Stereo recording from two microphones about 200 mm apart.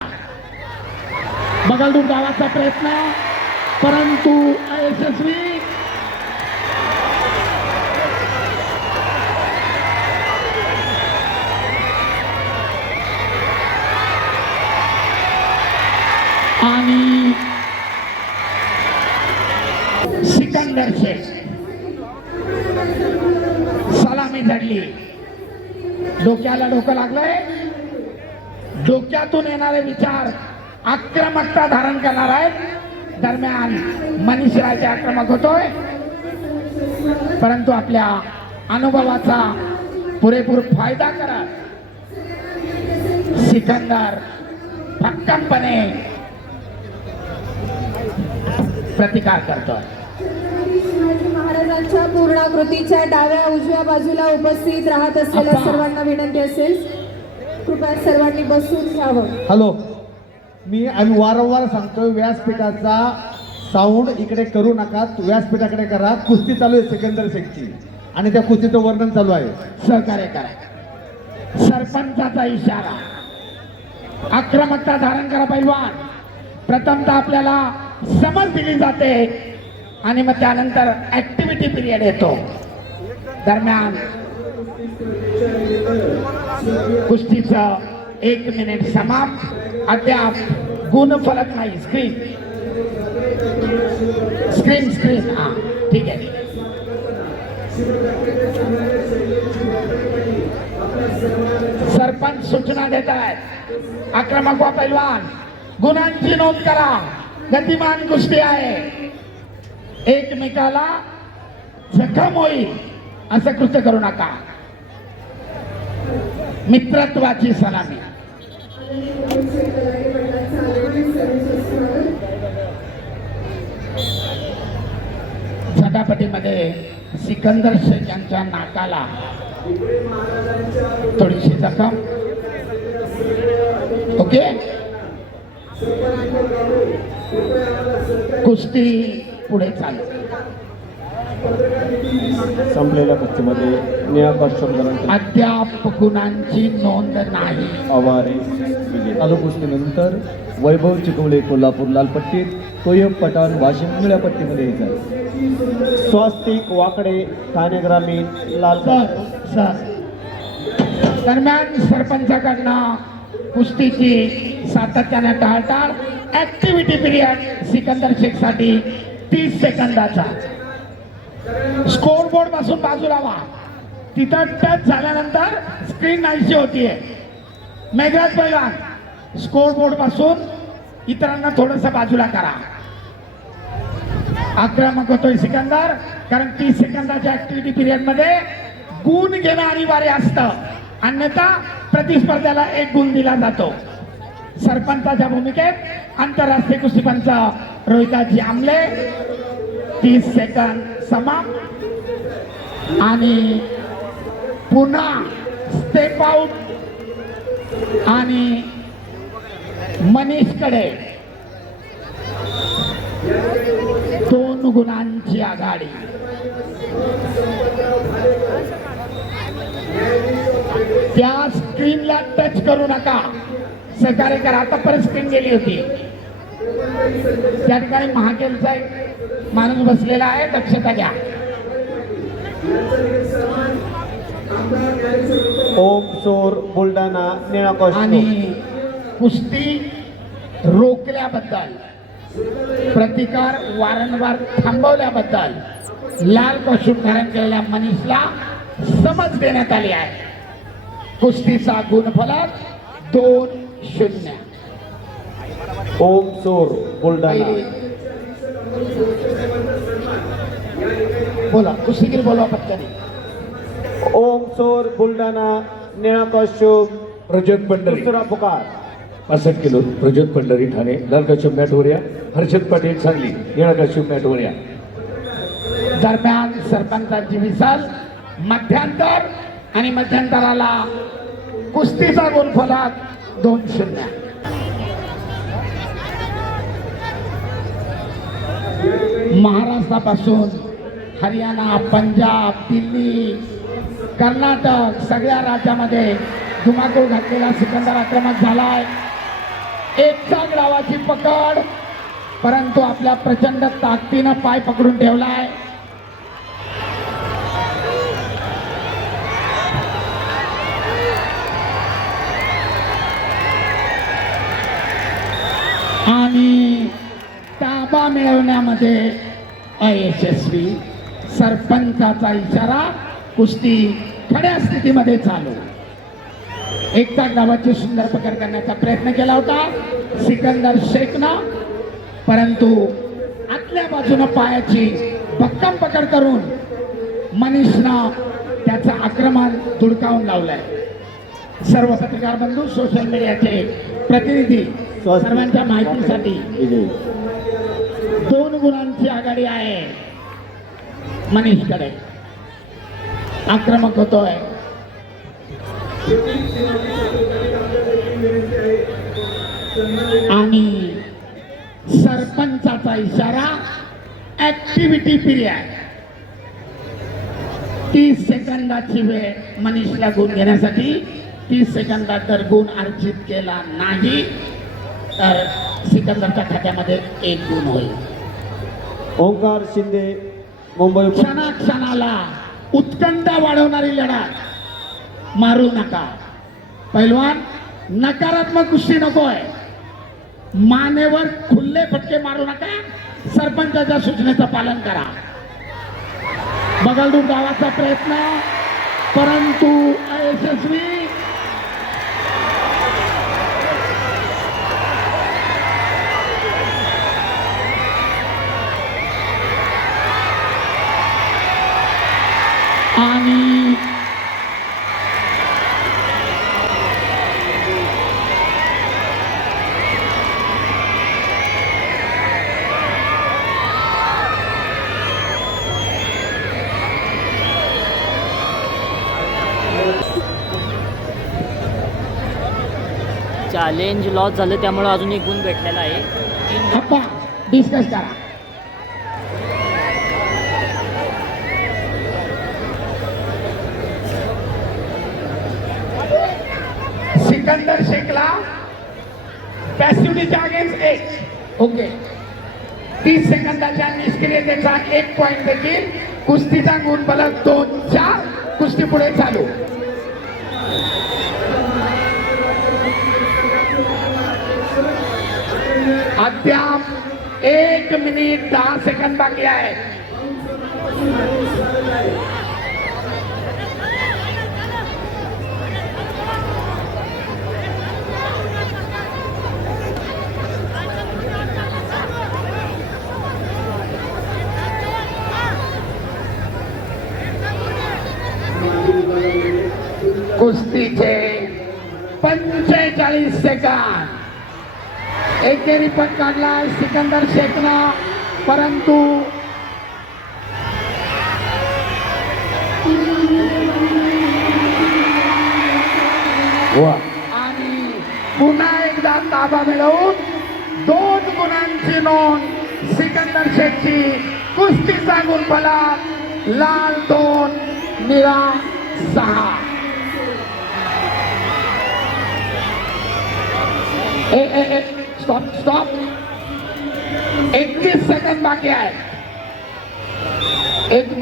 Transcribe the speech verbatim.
बगलदूर गावाचा प्रयत्न परंतु अयशस्वी. आणि सिकंदर शेख सलामी झडली. डोक्याला डोकं लागलंय. डोक्यातून येणारे विचार आक्रमकता धारण करणार आहेत. दरम्यान मनीष राजे आक्रमक होतोय परंतु आपल्या अनुभवाचा पुरेपूर फायदा करत सिकंदर भक्कमपणे प्रतिकार करतोय. महाराजांच्या पूर्णाकृतीच्या डाव्या उजव्या बाजूला उपस्थित राहत असलेल्या सर्वांना विनंती असेल कृपया सर्वांनी बसून घ्यावं. हॅलो, मी आम्ही वारंवार सांगतोय व्यासपीठाचा साऊंड इकडे करू नका, व्यासपीठाकडे करा. कुस्ती चालू आहे सिकंदर शेखची आणि त्या कुस्तीचं वर्णन चालू आहे. सहकार्य करा. सरपंचाचा इशारा. आक्रमकता धारण करा पैलवान. प्रथमतः आपल्याला समज दिली जाते आणि मग त्यानंतर ऍक्टिव्हिटी पिरियड येतो. दरम्यान कुस्तीचं एक मिनिट समाप्त. अद्याप गुण फलक नाही. स्क्रीन स्क्रीन स्क्रीन हा ठीक आहे. सरपंच सूचना देत आहेत. आक्रमक वा पैलवान गुणांची नोंद करा. गतिमान कुस्ती आहे. एकमेकाला जखम होईल असं कृत्य करू नका. मित्रत्वाची सलामी. झटापटीमध्ये सिकंदर शेख यांच्या नाकाला थोडीशी जखम. ओके. कुस्ती पुढे चालू. संपलेल्या कुस्तीमध्ये अद्याप गुणांची नोंद नाही. आवारे चालू कुस्तीनंतर वैभव चिकवले कोल्हापूर लालपट्टीत, तोयब पठाण वाशिम निळ्या पट्टीमध्ये जाईल. स्वास्तिक वाकडे ठाणे ग्रामीण लाल. दरम्यान सरपंचाकडनं कुस्तीची सातत्याने टाळटाळ. ऍक्टिव्हिटी पिरियड सिकंदर शेख साठी तीस सेकंदाचा. स्कोर बोर्ड पासून बाजूला व्हा. तिथं टच झाल्यानंतर स्क्रीन नाहीशी होतीये. मेघराज पैलवान स्कोर बोर्ड पासून इतरांना थोडस बाजूला करा. आक्रमक होतोय सिकंदर कारण तीस सेकंदाच्या ऍक्टिव्हिटी पिरियड मध्ये गुण घेणं अनिवार्य असतं, अन्यथा प्रतिस्पर्ध्याला एक गुण दिला जातो. सरपंचाच्या भूमिकेत आंतरराष्ट्रीय कुस्तीपंच रोहिताजी आमले. तीस सेकंद समाप्त आणि पुन्हा स्टेप आउट आणि मनीषकडे दोन गुणांची आघाडी. त्या स्क्रीनला टच करू नका. सहकार्य करा. आता परत स्क्रीन गेली होती. त्या ठिकाणी महाकेलचा एक माणूस बसलेला आहे, दक्षता घ्या. ओम सोर बुलढाणा निळा कॉस्ट्यूम. आणि कुस्ती रोखल्याबद्दल, प्रतिकार वारंवार थांबवल्याबद्दल लाल कॉस्ट्यूम धारण केलेल्या मनीषला समज देण्यात आली आहे. कुस्तीचा गुणफलक दोन शून्य. ओम सोर बुलढाणा. बोला कुस्तीगीर बोलवा पटकन. ओम सोर बुलढाणा निळा कॉस्ट्यूम. रजत मंडल. दुसरा पुकार. पासष्ट किलो प्रज्योत पंढरी ठाणे, लाल काश्यप मॅटवरिया हर्षद पाटील सांगली, निळा काश्यप मॅटवरिया. दरम्यान सरपंचांची विसाल मध्यांतर आणि मध्यंतराला कुस्तीचा गुणफलक दोन शून्य. महाराष्ट्रापासून हरियाणा, पंजाब, दिल्ली, कर्नाटक सगळ्या राज्यामध्ये धुमाकूळ घातलेला सिकंदर आक्रमक झालाय. एकचा गावाची पकड, परंतु आपल्या प्रचंड ताकदीनं पाय पकडून ठेवलाय. आणि ताबा मिळवण्यामध्ये अयशस्वी. सरपंचाचा इशारा, कुस्ती खड्या स्थितीमध्ये चालू. एकता गावाची सुंदर पकड करण्याचा प्रयत्न केला होता सिकंदर शेखनं, परंतु आतल्या बाजूनं पायाची भक्कम पकड करून मनीषनं त्याचं आक्रमण धुडकावून लावलंय. सर्व पत्रकार बंधू, सोशल मीडियाचे प्रतिनिधी सर्वांच्या माहितीसाठी दोन गुणांची आघाडी आहे मनीषकडे. आक्रमक होतोय. आणि सरपंचाचा इशारा, ऍक्टिव्हिटी पिरियड तीस सेकंदाची वेळ मनीषला गुण घेण्यासाठी. तीस सेकंदात जर गुण अर्जित केला नाही तर सिकंदरच्या खात्यामध्ये एक गुण होईल. ओंकार शिंदे, मुंबई. क्षणा क्षणाला उत्कंठा वाढवणारी लढत. मारू नका पैलवान, नकारात्मक कुस्ती नकोय. मानेवर खुल्ले फटके मारू नका. सरपंचाच्या सूचनेचं पालन करा. बगलडूर गावाचा प्रयत्न, परंतु अयशस्वी. आणि चॅलेंज लॉस झालं, त्यामुळे अजून एक गुण भेटलेला आहे. डिस्कस करा. सिकंदर शेखला पॅसिव्हिटीच्या अगेन्स्ट एक. ओके, तीस सेकंदाच्या निष्क्रियतेचा एक पॉइंट देखील. कुस्तीचा गुण फलक दोन चार. कुस्ती पुढे चालू. अद्याप एक मिनिट दहा सेकंद बाकी आहे. कुस्तीचे पंचेचाळीस सेकंद. एकेरी पट काढला सिकंदर शेखनं, परंतु आणि पुन्हा एकदा ताबा मिळवून दोन गुणांची नोंद सिकंदर शेखची. कुस्तीचा गुणफलक लाल दोन, निळा सहा. ए ए ए स्टॉप स्टॉप. एकवीस सेकंद बाकी आहे. एक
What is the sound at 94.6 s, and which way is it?
A man's voice, 30° left (ahead or behind).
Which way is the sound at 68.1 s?
35° left (ahead or behind).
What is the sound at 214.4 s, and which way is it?
Speech, 30° left (ahead or behind).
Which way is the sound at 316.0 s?
30° left (ahead or behind).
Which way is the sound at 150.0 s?
30° left (ahead or behind).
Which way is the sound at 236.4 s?
30° left (ahead or behind).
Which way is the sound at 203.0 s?
20° left (ahead or behind).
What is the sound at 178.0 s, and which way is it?
Speech, 30° left (ahead or behind).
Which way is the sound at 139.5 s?
40° left (ahead or behind).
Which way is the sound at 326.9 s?
30° left (ahead or behind).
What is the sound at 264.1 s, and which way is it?
A man's voice, 30° left (ahead or behind).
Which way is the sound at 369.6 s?
30° left (ahead or behind).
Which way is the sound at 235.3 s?
55° left (ahead or behind).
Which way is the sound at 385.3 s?
35° left (ahead or behind).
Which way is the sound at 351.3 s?
35° left (ahead or behind).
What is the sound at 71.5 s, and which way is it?
A man's voice, 30° left (ahead or behind).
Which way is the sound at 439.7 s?
55° right (ahead or behind).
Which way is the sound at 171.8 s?
30° left (ahead or behind).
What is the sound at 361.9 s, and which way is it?
A woman's voice, 40° left (ahead or behind).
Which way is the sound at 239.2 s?
30° left (ahead or behind).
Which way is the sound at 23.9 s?
30° left (ahead or behind).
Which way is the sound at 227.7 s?
30° left (ahead or behind).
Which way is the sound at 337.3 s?
30° left (ahead or behind).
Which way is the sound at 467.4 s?
25° left (ahead or behind).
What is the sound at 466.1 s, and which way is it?
Music, 25° left (ahead or behind).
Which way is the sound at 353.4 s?
35° left (ahead or behind).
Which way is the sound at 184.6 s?
30° left (ahead or behind).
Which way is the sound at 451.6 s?
30° left (ahead or behind).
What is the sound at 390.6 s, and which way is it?
A woman's voice, 35° left (ahead or behind).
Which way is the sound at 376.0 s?
35° left (ahead or behind).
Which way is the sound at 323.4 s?
30° left (ahead or behind).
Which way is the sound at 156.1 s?
30° left (ahead or behind).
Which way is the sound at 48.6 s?
30° left (ahead or behind).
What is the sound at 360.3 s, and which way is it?
A man's voice, 40° left (ahead or behind).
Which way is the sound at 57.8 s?
30° left (ahead or behind).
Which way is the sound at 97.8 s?
60° left (ahead or behind).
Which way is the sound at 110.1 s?
25° left (ahead or behind).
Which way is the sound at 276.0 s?
30° left (ahead or behind).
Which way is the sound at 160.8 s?
30° left (ahead or behind).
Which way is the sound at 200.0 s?
25° left (ahead or behind).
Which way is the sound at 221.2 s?
30° left (ahead or behind).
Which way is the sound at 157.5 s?
30° left (ahead or behind).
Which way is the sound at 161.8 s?
30° left (ahead or behind).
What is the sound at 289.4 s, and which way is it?
A man's voice, 30° left (ahead or behind).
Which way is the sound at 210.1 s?
30° left (ahead or behind).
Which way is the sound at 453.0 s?
30° left (ahead or behind).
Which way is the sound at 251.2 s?
30° left (ahead or behind).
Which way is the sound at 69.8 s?
30° left (ahead or behind).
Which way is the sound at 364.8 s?
40° left (ahead or behind).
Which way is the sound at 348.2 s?
35° left (ahead or behind).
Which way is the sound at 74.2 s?
30° left (ahead or behind).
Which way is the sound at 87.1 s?
30° left (ahead or behind).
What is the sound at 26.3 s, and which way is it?
Speech, 30° left (ahead or behind).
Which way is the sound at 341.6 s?
35° left (ahead or behind).